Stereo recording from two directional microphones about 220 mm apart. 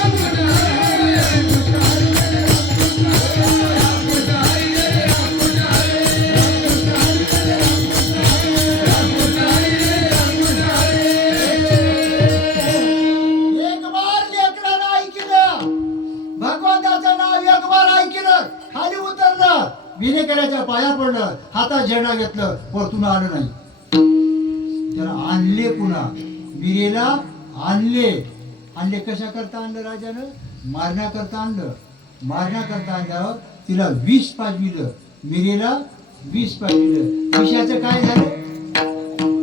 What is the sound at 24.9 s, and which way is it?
A man's voice, 15° left (ahead or behind).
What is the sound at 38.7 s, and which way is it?
Music, 15° left (ahead or behind).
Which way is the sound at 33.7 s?
15° left (ahead or behind).